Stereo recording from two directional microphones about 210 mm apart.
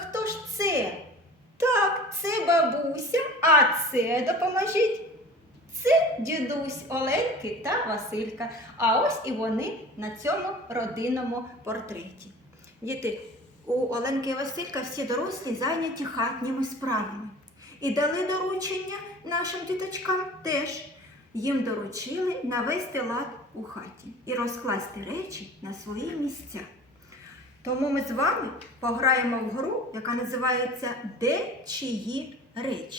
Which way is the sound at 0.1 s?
15° right (ahead or behind).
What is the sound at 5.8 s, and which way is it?
A woman's voice, 15° right (ahead or behind).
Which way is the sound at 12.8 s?
15° right (ahead or behind).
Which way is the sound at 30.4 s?
15° right (ahead or behind).